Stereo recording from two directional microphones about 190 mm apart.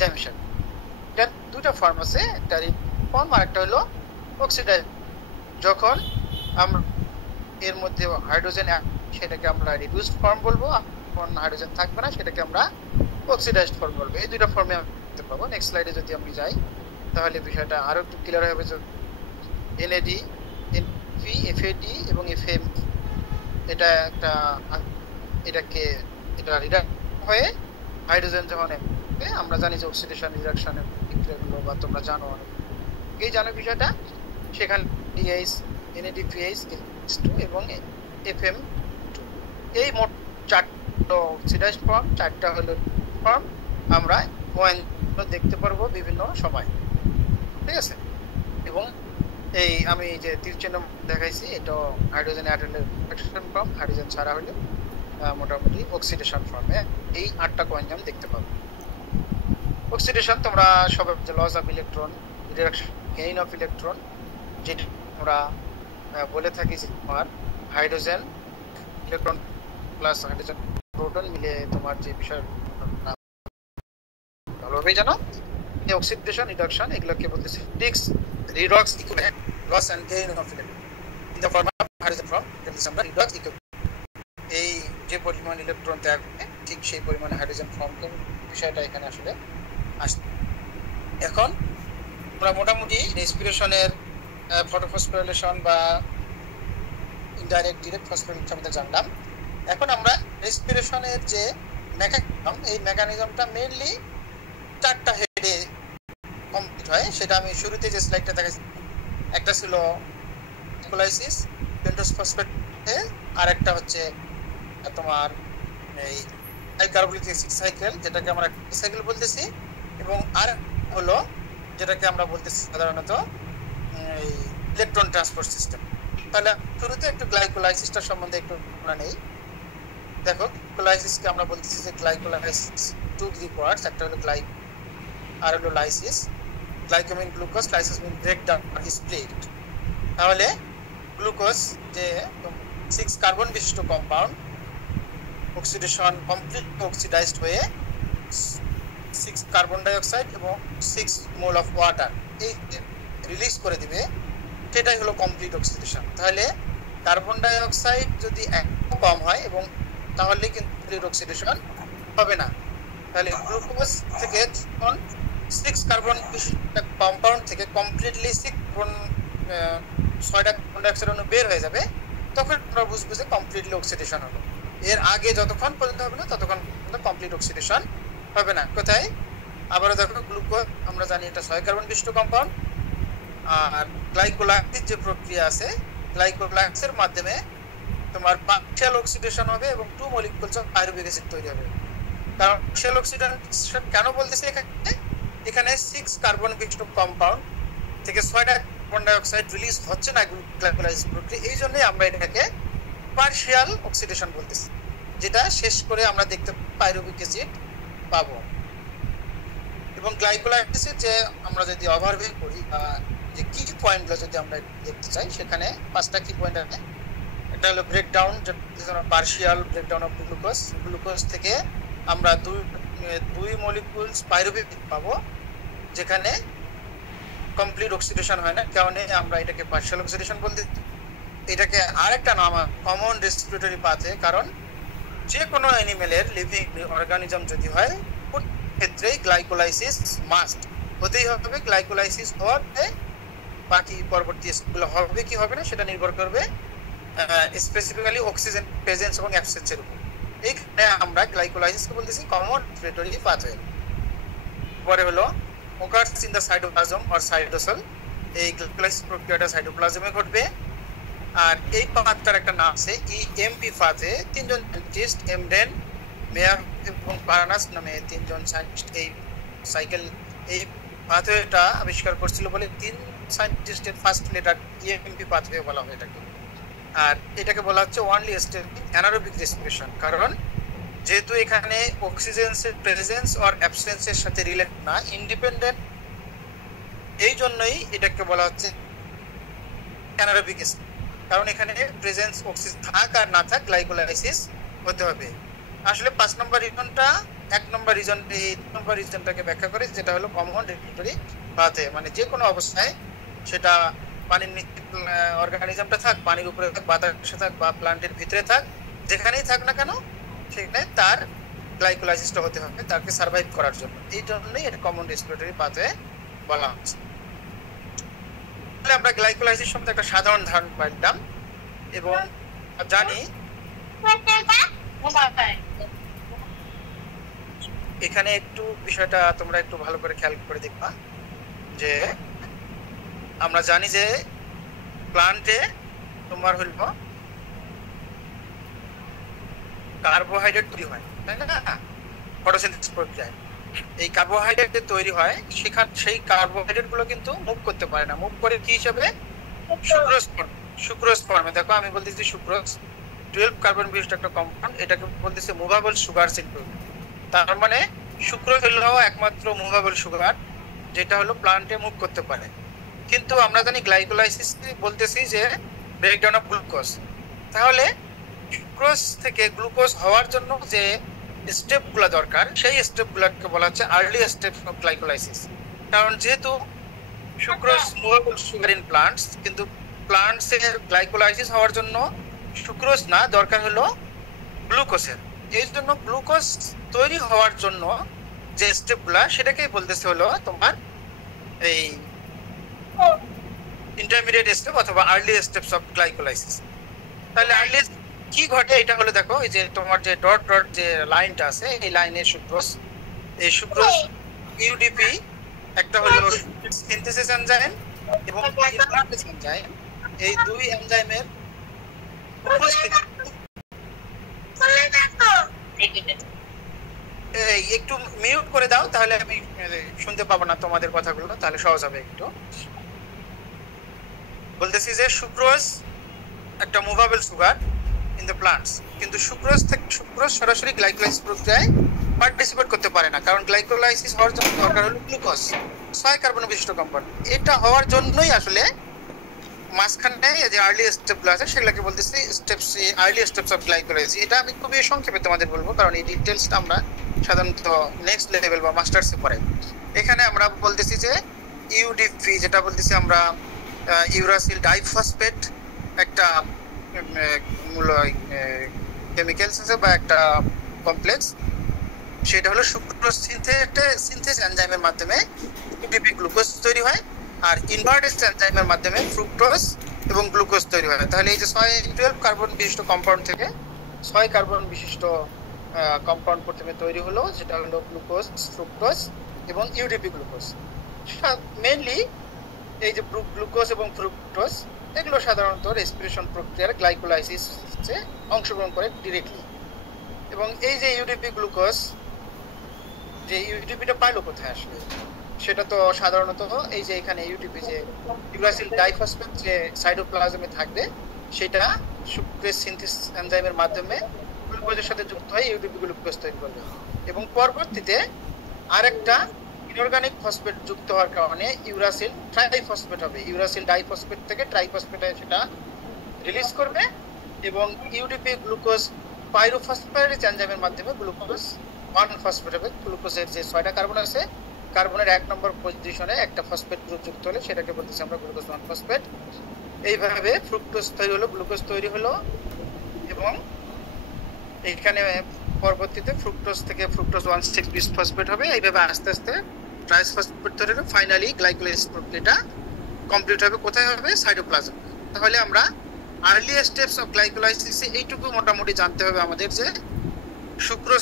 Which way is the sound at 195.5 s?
50° left (ahead or behind).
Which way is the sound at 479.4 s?
50° left (ahead or behind).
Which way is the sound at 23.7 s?
45° left (ahead or behind).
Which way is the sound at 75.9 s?
45° left (ahead or behind).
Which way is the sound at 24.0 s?
45° left (ahead or behind).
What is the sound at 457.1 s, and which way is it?
Speech, 55° left (ahead or behind).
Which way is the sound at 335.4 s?
50° left (ahead or behind).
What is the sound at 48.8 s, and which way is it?
Speech, 45° left (ahead or behind).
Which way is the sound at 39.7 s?
45° left (ahead or behind).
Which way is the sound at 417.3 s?
50° left (ahead or behind).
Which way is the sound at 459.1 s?
55° left (ahead or behind).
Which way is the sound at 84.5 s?
50° left (ahead or behind).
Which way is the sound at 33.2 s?
45° left (ahead or behind).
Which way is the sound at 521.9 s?
45° left (ahead or behind).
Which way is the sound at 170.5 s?
30° left (ahead or behind).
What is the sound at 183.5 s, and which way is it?
Speech, 50° left (ahead or behind).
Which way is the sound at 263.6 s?
50° left (ahead or behind).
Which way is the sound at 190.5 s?
30° left (ahead or behind).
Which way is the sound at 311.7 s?
50° left (ahead or behind).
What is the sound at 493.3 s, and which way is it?
Speech, 50° left (ahead or behind).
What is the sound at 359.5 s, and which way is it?
Speech, 50° left (ahead or behind).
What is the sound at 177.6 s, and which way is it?
Speech, 50° left (ahead or behind).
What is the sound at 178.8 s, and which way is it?
Speech, 30° left (ahead or behind).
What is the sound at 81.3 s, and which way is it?
Speech, 50° left (ahead or behind).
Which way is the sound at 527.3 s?
50° left (ahead or behind).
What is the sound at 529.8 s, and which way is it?
Speech, 45° left (ahead or behind).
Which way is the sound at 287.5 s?
50° left (ahead or behind).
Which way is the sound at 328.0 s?
50° left (ahead or behind).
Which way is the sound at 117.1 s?
30° left (ahead or behind).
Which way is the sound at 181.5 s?
50° left (ahead or behind).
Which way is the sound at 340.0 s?
45° left (ahead or behind).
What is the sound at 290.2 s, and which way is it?
A man's voice, 45° left (ahead or behind).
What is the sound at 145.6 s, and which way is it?
Speech, 30° left (ahead or behind).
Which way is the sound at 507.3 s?
45° left (ahead or behind).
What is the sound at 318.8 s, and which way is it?
A man's voice, 50° left (ahead or behind).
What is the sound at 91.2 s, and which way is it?
Speech, 50° left (ahead or behind).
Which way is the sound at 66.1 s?
45° left (ahead or behind).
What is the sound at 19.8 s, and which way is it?
Speech, 45° left (ahead or behind).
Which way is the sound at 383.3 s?
50° left (ahead or behind).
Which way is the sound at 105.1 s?
30° left (ahead or behind).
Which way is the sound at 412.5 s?
50° left (ahead or behind).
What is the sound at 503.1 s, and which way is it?
Speech, 50° left (ahead or behind).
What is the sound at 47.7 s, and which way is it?
Speech, 45° left (ahead or behind).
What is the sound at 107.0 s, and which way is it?
Speech, 30° left (ahead or behind).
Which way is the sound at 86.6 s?
50° left (ahead or behind).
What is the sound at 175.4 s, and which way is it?
Speech, 55° left (ahead or behind).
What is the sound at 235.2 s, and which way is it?
Speech, 50° left (ahead or behind).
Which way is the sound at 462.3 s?
55° left (ahead or behind).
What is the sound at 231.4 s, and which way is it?
Speech, 50° left (ahead or behind).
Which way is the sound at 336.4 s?
50° left (ahead or behind).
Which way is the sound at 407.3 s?
50° left (ahead or behind).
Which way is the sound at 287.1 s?
50° left (ahead or behind).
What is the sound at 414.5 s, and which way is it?
Vehicle, 50° left (ahead or behind).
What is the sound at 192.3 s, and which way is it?
A man's voice, 50° left (ahead or behind).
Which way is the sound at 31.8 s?
45° left (ahead or behind).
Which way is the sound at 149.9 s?
30° left (ahead or behind).